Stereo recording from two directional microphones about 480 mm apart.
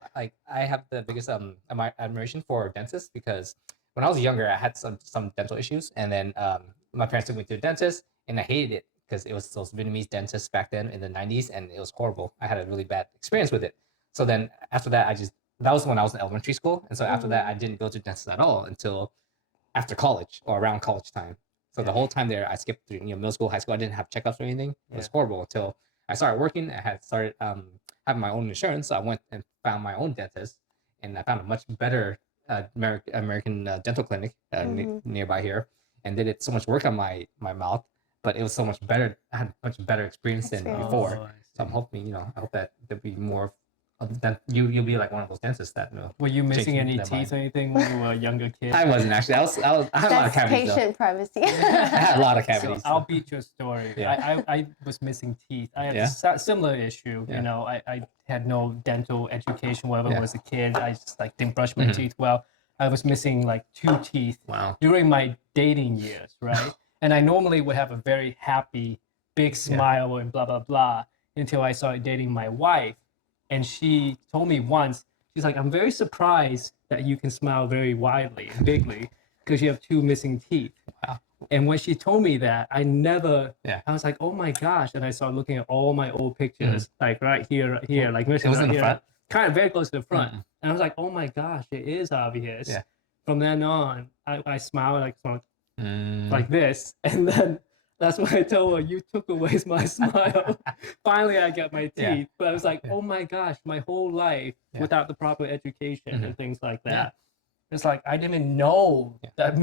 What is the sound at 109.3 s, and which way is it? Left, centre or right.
Speech, left.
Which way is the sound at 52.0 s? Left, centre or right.
Centre.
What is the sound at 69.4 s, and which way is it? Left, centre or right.
Speech, left.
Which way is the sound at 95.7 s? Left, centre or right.
Right.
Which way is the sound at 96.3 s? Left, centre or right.
Left.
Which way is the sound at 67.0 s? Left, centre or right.
Left.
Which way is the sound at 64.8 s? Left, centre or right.
Left.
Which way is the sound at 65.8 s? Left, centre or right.
Left.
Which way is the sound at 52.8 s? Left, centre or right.
Left.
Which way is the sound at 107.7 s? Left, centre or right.
Left.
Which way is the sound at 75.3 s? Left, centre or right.
Left.